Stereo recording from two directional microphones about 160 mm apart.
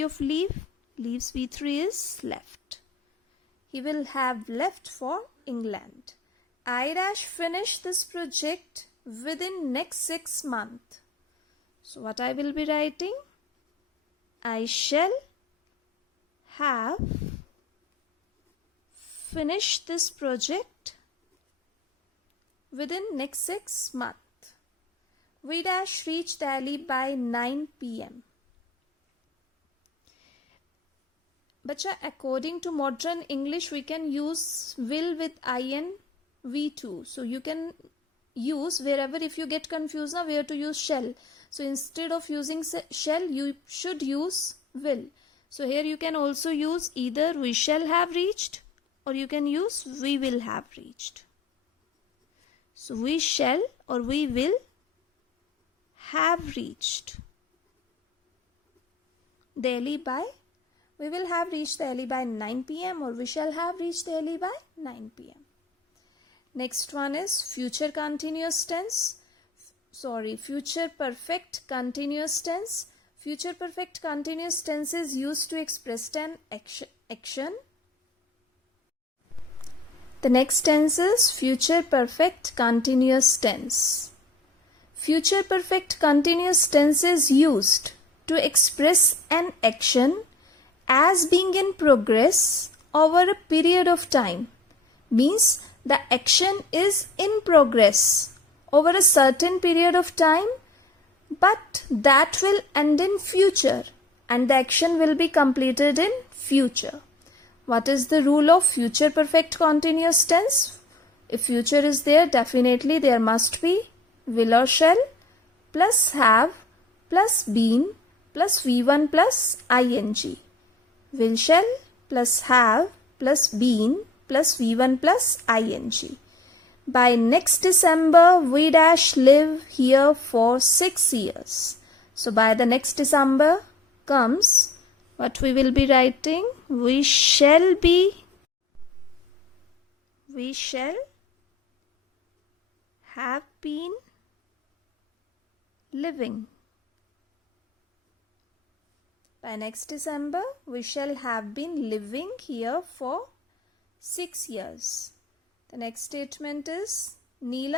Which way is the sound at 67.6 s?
20° left (ahead or behind).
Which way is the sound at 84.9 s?
20° left (ahead or behind).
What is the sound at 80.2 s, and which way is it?
Speech, 20° left (ahead or behind).